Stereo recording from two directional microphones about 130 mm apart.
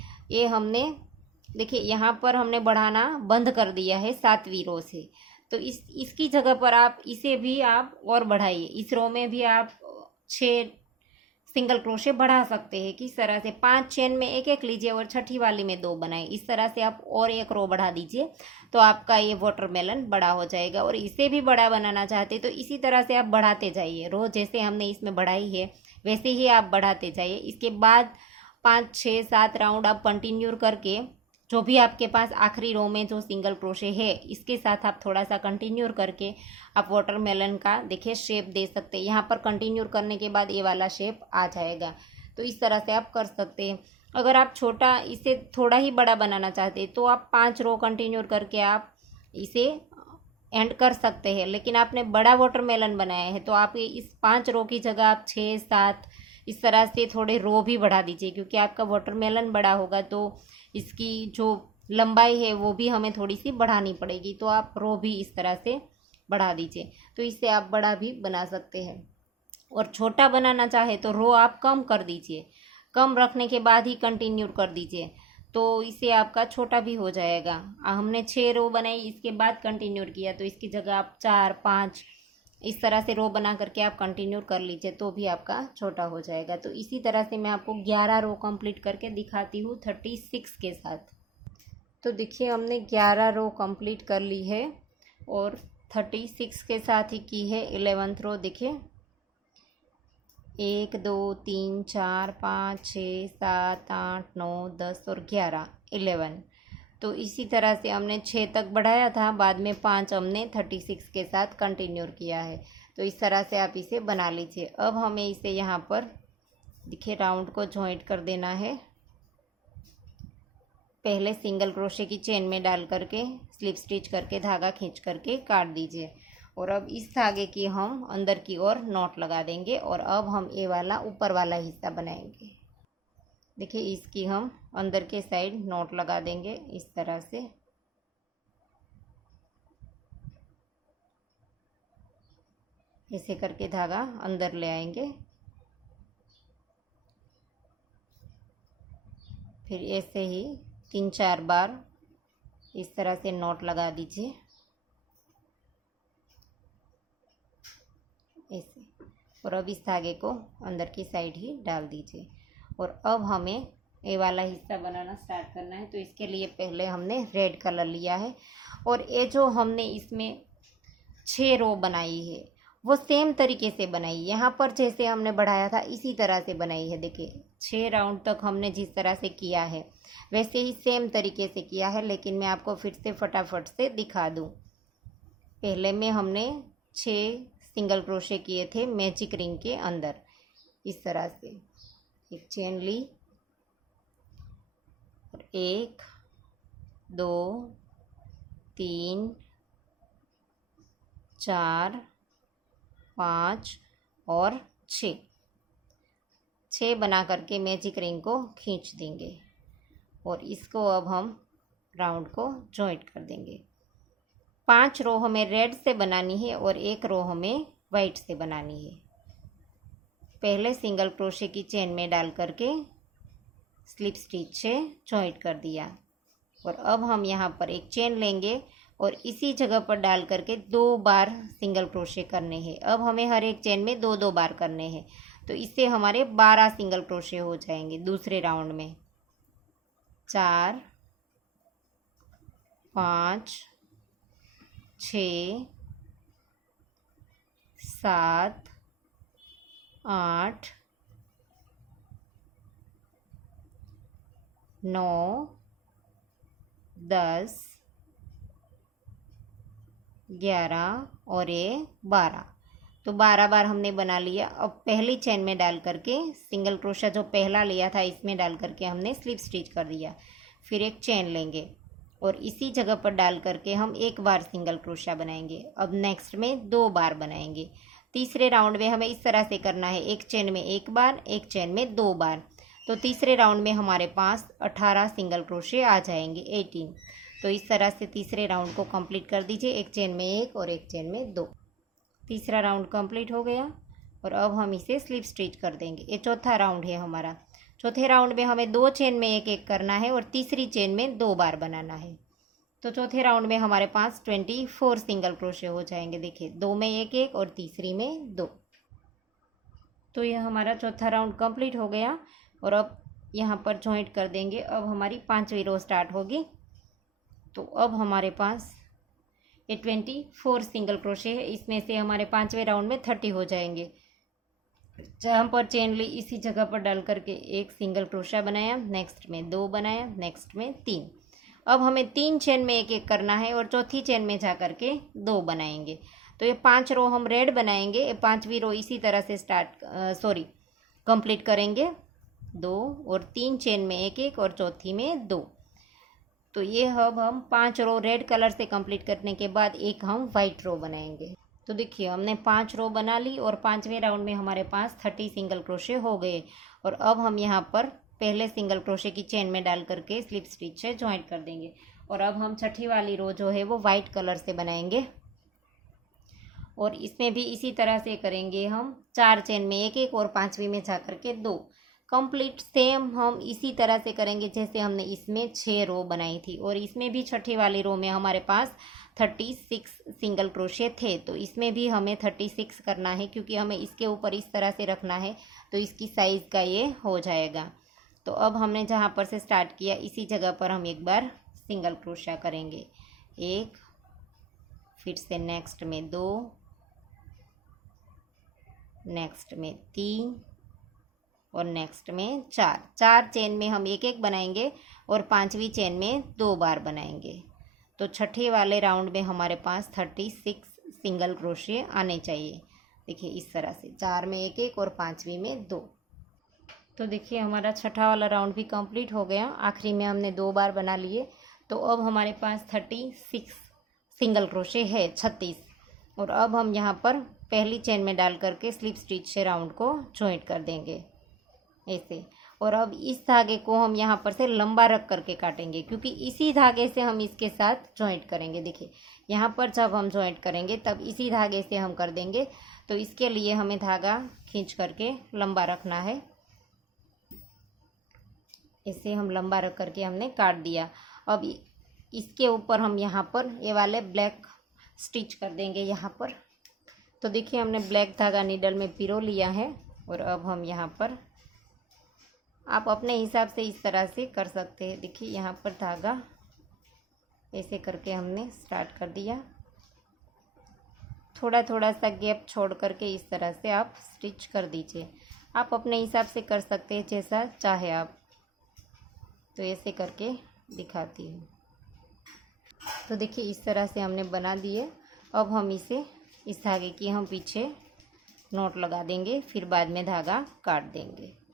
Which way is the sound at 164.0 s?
40° right (ahead or behind).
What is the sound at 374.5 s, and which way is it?
Speech, 35° right (ahead or behind).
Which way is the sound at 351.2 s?
30° right (ahead or behind).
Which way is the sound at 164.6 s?
60° right (ahead or behind).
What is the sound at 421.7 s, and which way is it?
A woman's voice, 35° right (ahead or behind).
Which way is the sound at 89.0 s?
70° right (ahead or behind).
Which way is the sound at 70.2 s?
50° right (ahead or behind).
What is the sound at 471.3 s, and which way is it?
A woman's voice, 35° right (ahead or behind).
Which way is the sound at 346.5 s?
55° right (ahead or behind).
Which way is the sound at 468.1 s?
35° right (ahead or behind).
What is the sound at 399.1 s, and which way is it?
Speech, 50° right (ahead or behind).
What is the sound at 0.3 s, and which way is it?
A woman's voice, 40° right (ahead or behind).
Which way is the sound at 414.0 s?
30° right (ahead or behind).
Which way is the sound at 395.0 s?
50° right (ahead or behind).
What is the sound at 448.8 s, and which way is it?
A woman's voice, 40° right (ahead or behind).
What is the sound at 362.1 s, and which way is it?
Speech, 90° right.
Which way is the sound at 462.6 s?
35° right (ahead or behind).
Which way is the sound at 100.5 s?
35° right (ahead or behind).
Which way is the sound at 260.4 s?
55° right (ahead or behind).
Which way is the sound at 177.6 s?
50° right (ahead or behind).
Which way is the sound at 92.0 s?
25° right (ahead or behind).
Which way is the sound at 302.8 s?
90° right.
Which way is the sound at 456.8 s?
35° right (ahead or behind).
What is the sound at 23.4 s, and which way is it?
A woman's voice, 55° right (ahead or behind).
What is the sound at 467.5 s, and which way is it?
A woman's voice, 35° right (ahead or behind).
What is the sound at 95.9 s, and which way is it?
A woman's voice, 40° right (ahead or behind).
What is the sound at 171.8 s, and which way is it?
A woman's voice, 35° right (ahead or behind).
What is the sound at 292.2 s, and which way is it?
A woman's voice, 50° right (ahead or behind).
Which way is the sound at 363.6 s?
40° right (ahead or behind).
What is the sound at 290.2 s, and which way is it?
Speech, 30° right (ahead or behind).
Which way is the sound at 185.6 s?
35° right (ahead or behind).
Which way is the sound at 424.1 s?
40° right (ahead or behind).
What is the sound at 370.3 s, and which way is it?
A woman's voice, 25° right (ahead or behind).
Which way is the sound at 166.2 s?
40° right (ahead or behind).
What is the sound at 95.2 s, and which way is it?
Speech, 60° right (ahead or behind).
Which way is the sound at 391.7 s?
65° right (ahead or behind).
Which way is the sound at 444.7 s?
45° right (ahead or behind).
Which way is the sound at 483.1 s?
25° right (ahead or behind).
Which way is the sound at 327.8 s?
45° right (ahead or behind).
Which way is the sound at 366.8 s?
45° right (ahead or behind).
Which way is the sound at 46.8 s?
45° right (ahead or behind).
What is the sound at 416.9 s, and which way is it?
A woman's voice, 70° right (ahead or behind).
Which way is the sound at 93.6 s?
25° right (ahead or behind).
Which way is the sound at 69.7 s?
45° right (ahead or behind).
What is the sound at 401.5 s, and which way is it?
Speech, 50° right (ahead or behind).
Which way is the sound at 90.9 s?
40° right (ahead or behind).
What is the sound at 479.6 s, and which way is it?
A woman's voice, 35° right (ahead or behind).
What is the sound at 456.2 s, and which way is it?
Speech, 20° right (ahead or behind).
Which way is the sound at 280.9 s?
55° right (ahead or behind).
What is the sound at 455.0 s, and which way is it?
Speech, 45° right (ahead or behind).